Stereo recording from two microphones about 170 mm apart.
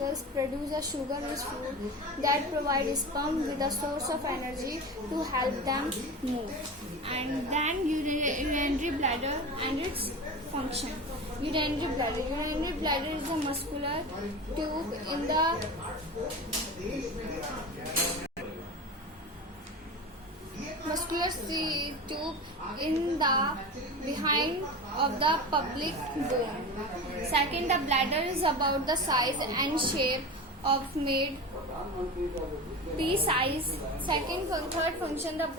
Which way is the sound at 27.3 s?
40° right (ahead or behind).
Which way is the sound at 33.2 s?
35° right (ahead or behind).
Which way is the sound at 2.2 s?
20° right (ahead or behind).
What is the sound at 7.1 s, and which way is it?
Female singing, 40° right (ahead or behind).